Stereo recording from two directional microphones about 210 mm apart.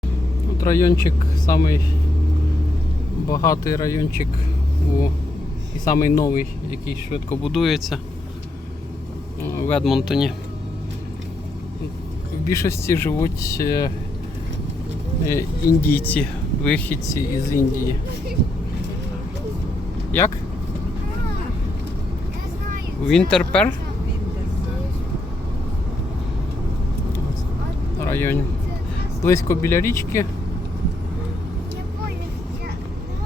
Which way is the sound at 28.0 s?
10° left (ahead or behind).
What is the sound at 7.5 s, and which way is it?
Speech, centre (ahead or behind).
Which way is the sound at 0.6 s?
15° left (ahead or behind).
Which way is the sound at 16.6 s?
10° left (ahead or behind).